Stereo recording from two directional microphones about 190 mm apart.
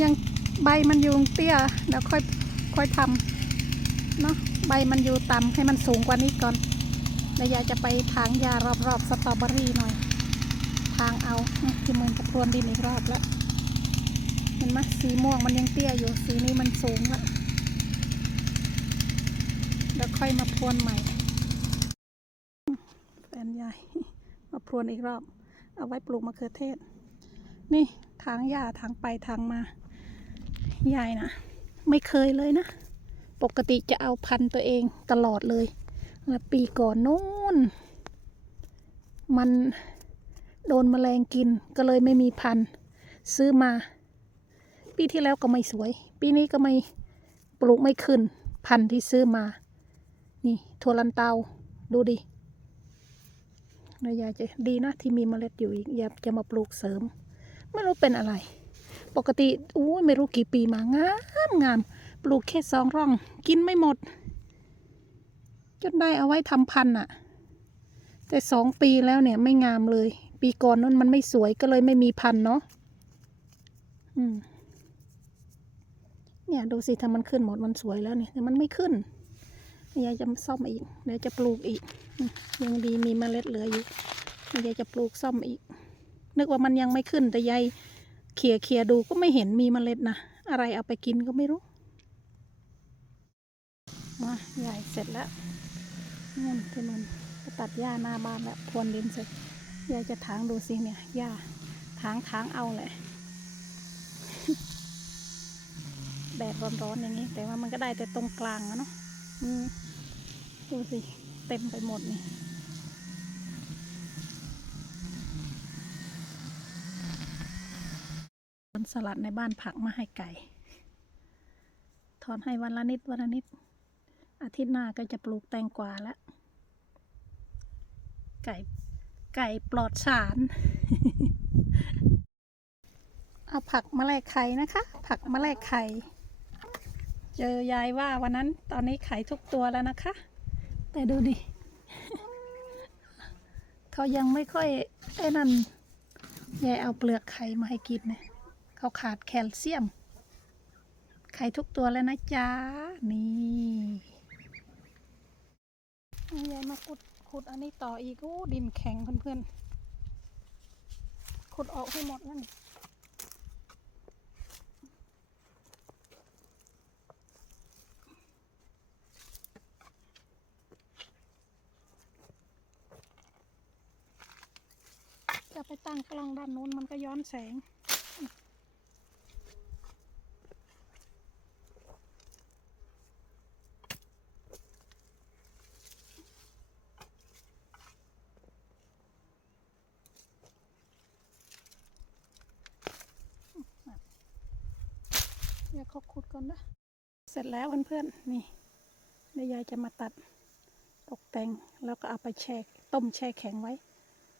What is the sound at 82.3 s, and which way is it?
Speech, 20° left (ahead or behind).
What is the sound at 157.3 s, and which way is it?
Speech, 15° right (ahead or behind).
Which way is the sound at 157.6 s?
Centre (ahead or behind).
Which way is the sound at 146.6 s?
5° left (ahead or behind).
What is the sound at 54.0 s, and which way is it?
A woman's voice, 10° right (ahead or behind).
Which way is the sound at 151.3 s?
Centre (ahead or behind).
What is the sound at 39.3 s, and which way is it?
Speech, 5° right (ahead or behind).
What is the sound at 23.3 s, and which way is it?
Speech, 10° right (ahead or behind).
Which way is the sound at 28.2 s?
15° right (ahead or behind).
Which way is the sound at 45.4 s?
10° right (ahead or behind).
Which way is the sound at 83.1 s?
Centre (ahead or behind).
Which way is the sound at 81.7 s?
Centre (ahead or behind).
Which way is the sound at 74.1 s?
5° right (ahead or behind).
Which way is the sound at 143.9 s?
10° left (ahead or behind).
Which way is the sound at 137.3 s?
Centre (ahead or behind).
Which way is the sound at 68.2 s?
15° right (ahead or behind).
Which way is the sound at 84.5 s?
Centre (ahead or behind).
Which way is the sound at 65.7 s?
15° right (ahead or behind).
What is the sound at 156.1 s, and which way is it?
Speech, 5° right (ahead or behind).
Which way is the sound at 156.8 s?
Centre (ahead or behind).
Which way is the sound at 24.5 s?
10° right (ahead or behind).